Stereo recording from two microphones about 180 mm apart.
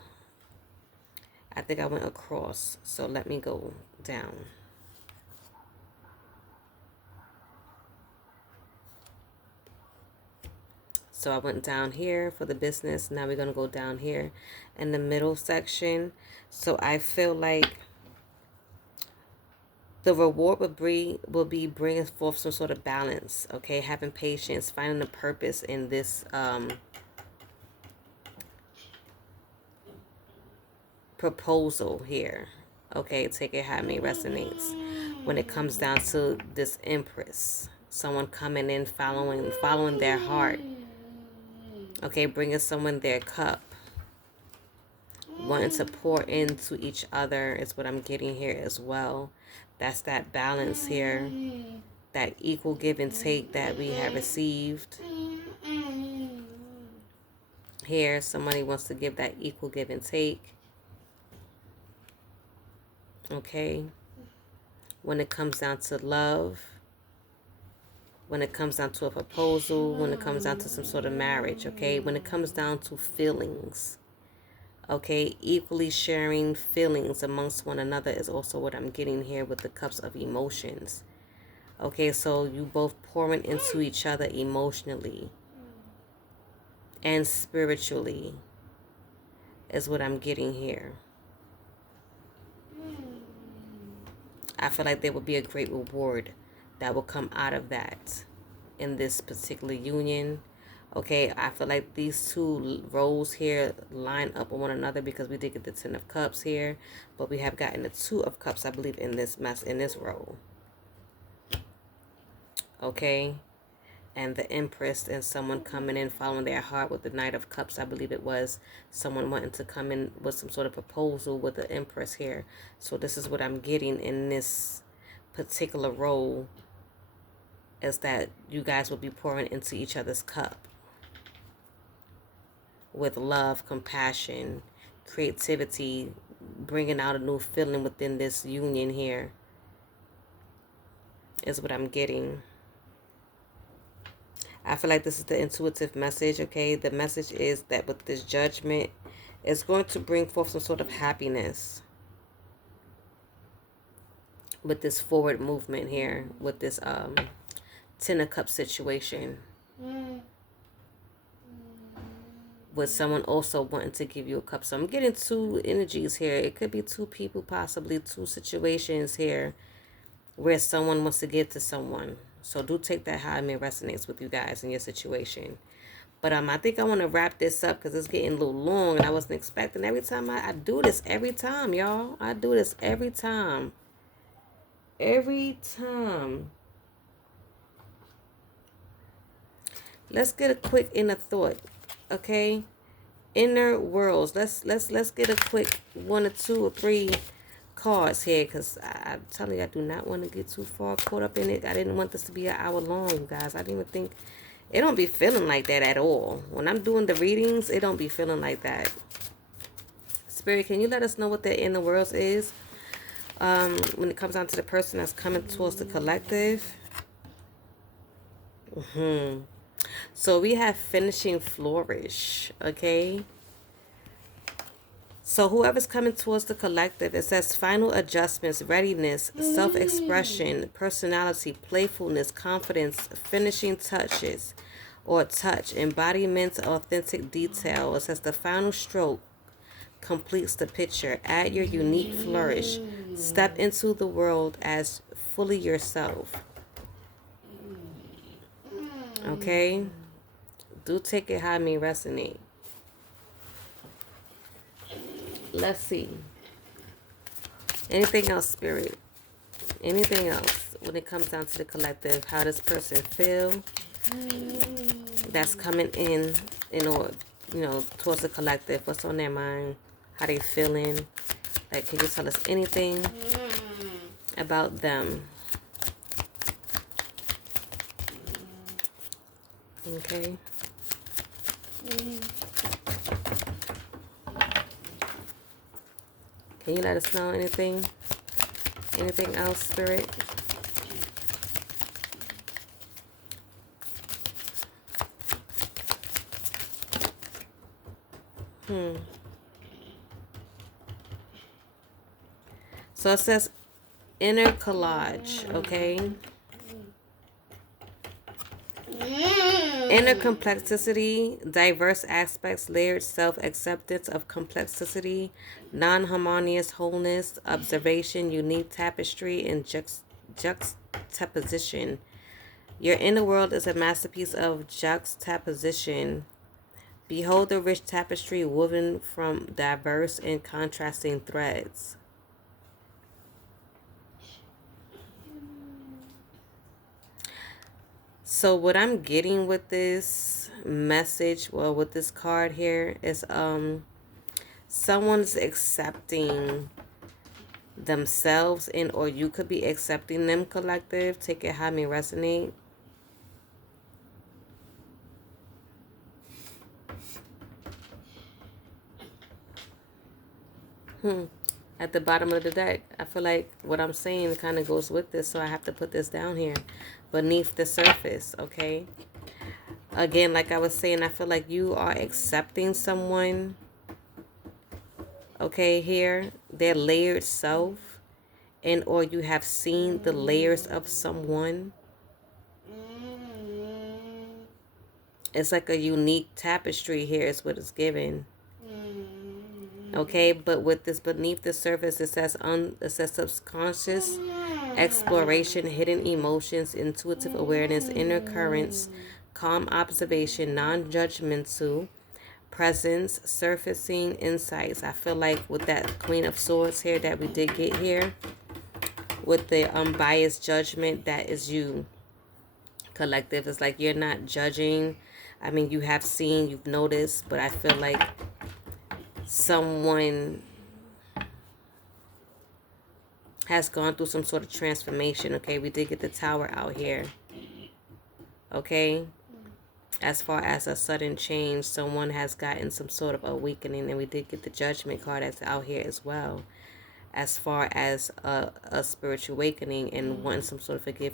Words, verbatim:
I think I went across, so let me go down. So I went down here for the business. Now we're going to go down here in the middle section. So I feel like the reward will be, will be bringing forth some sort of balance, okay? Having patience, finding a purpose in this um, proposal here, okay? Take it how it may resonates when it comes down to this Empress. Someone coming in, following, following their heart. Okay, bringing someone their cup. Wanting to pour into each other is what I'm getting here as well. That's that balance here. That equal give and take that we have received. Here, somebody wants to give that equal give and take. Okay. When it comes down to love. When it comes down to a proposal, when it comes down to some sort of marriage, okay? When it comes down to feelings, okay? Equally sharing feelings amongst one another is also what I'm getting here with the cups of emotions. Okay, so you both pouring into each other emotionally and spiritually is what I'm getting here. I feel like there will be a great reward that will come out of that in this particular union. Okay, I feel like these two roles here line up with one another because we did get the Ten of Cups here, but we have gotten the Two of Cups, I believe, in this mess in this role. Okay, and the Empress and someone coming in following their heart with the Knight of Cups. I believe it was someone wanting to come in with some sort of proposal with the Empress here. So this is what I'm getting in this particular role, is that you guys will be pouring into each other's cup with love, compassion, creativity, bringing out a new feeling within this union here is what I'm getting. I feel like this is the intuitive message, okay? The message is that with this Judgment, it's going to bring forth some sort of happiness with this forward movement here, with this um, Ten of Cups situation. With someone also wanting to give you a cup. So I'm getting two energies here. It could be two people, possibly two situations here where someone wants to give to someone. So do take that how it may resonates with you guys in your situation. But um, I think I want to wrap this up because it's getting a little long and I wasn't expecting. Every time I, I do this, every time, y'all. I do this every time. Every time. Let's get a quick inner thought, okay? Inner worlds. Let's let's let's get a quick one or two or three cards here, because I'm telling you, I do not want to get too far caught up in it. I didn't want this to be an hour long, you guys. I didn't even think it don't be feeling like that at all. When I'm doing the readings, it don't be feeling like that. Spirit, can you let us know what the inner worlds is um, when it comes down to the person that's coming towards the collective? Mm-hmm. So we have finishing flourish, okay? So whoever's coming towards the collective, it says final adjustments, readiness, self-expression, personality, playfulness, confidence, finishing touches or touch, embodiment, authentic detail. It says the final stroke completes the picture. Add your unique flourish. Step into the world as fully yourself. Okay? Do take it how it may resonate. Let's see. Anything else, Spirit? Anything else when it comes down to the collective? How this person feel? That's coming in, in or you know, towards the collective. What's on their mind? How they feeling? Like, can you tell us anything about them? Okay. Can you let us know anything? Anything else, Spirit? Hmm. So it says inner collage, okay? Inner complexity, diverse aspects, layered self-acceptance of complexity, non-harmonious wholeness, observation, unique tapestry, and juxt juxtaposition. Your inner world is a masterpiece of juxtaposition. Behold the rich tapestry woven from diverse and contrasting threads. So what I'm getting with this message, well, with this card here, is um, someone's accepting themselves, and or you could be accepting them, collective. Take it how it may resonate. Hmm. At the bottom of the deck, I feel like what I'm saying kind of goes with this, so I have to put this down here. Beneath the surface, okay? Again, like I was saying, I feel like you are accepting someone, okay, here, their layered self, and or you have seen the layers of someone. It's like a unique tapestry here is what it's giving. Okay, but with this beneath the surface, it says un, it says subconscious exploration, hidden emotions, intuitive awareness, inner currents, calm observation, non-judgmental presence, surfacing insights. I feel like with that Queen of Swords here that we did get here, with the unbiased judgment, that is you, collective. It's like you're not judging. I mean, you have seen, you've noticed, but I feel like someone has gone through some sort of transformation. Okay, we did get the Tower out here. Okay, as far as a sudden change, someone has gotten some sort of awakening, and we did get the Judgment card that's out here as well, as far as a, a spiritual awakening and wanting some sort of forgiveness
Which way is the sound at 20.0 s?
75° left (ahead or behind).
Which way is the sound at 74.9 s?
75° left (ahead or behind).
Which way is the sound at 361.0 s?
70° left (ahead or behind).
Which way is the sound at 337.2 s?
75° left (ahead or behind).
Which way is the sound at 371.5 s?
70° left (ahead or behind).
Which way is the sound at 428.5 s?
75° left (ahead or behind).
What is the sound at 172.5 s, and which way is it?
Speech, 85° left.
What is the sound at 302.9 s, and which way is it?
A woman's voice, 75° left (ahead or behind).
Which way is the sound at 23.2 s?
75° left (ahead or behind).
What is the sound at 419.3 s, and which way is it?
Speech, 75° left (ahead or behind).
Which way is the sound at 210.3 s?
75° left (ahead or behind).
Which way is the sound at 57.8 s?
75° left (ahead or behind).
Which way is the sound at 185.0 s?
20° left (ahead or behind).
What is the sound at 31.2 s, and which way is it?
Speech, 75° left (ahead or behind).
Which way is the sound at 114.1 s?
75° left (ahead or behind).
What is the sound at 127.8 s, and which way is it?
Speech, 75° left (ahead or behind).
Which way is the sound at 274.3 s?
70° left (ahead or behind).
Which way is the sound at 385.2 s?
75° left (ahead or behind).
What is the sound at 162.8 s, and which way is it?
Speech, 70° left (ahead or behind).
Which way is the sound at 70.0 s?
70° left (ahead or behind).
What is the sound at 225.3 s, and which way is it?
Speech, 75° left (ahead or behind).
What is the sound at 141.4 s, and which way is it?
Speech, 75° left (ahead or behind).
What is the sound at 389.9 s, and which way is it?
Speech, 75° left (ahead or behind).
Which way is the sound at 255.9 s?
75° left (ahead or behind).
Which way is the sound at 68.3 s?
70° left (ahead or behind).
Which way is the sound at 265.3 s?
70° left (ahead or behind).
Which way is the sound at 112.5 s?
75° left (ahead or behind).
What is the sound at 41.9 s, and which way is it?
Speech, 75° left (ahead or behind).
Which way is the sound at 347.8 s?
75° left (ahead or behind).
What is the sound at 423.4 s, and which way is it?
Speech, 75° left (ahead or behind).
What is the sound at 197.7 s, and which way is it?
Speech, 75° left (ahead or behind).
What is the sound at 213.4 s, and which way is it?
Speech, 70° left (ahead or behind).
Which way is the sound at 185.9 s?
20° left (ahead or behind).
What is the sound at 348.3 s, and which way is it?
Speech, 70° left (ahead or behind).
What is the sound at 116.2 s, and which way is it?
Speech, 70° left (ahead or behind).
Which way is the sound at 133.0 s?
75° left (ahead or behind).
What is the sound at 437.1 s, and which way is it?
Speech, 75° left (ahead or behind).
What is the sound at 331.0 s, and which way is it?
Speech, 90° left.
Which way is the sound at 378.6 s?
75° left (ahead or behind).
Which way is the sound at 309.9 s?
75° left (ahead or behind).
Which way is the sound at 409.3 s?
75° left (ahead or behind).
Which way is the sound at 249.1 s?
75° left (ahead or behind).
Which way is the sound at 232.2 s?
80° left.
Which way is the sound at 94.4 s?
75° left (ahead or behind).